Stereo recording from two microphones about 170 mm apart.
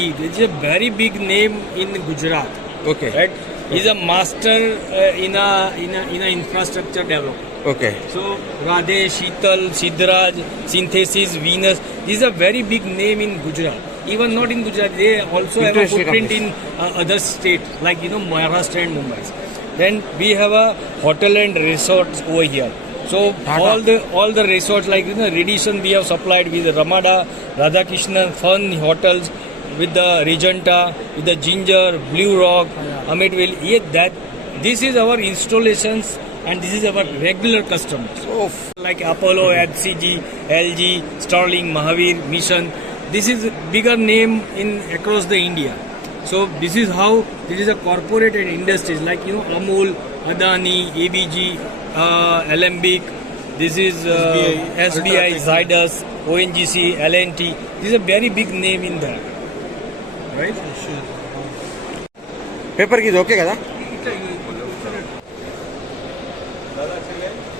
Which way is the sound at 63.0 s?
20° right (ahead or behind).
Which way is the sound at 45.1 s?
90° right.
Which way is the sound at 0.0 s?
85° right.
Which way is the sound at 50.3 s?
90° right.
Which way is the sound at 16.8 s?
75° right (ahead or behind).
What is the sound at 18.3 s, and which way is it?
A man's voice, 65° right (ahead or behind).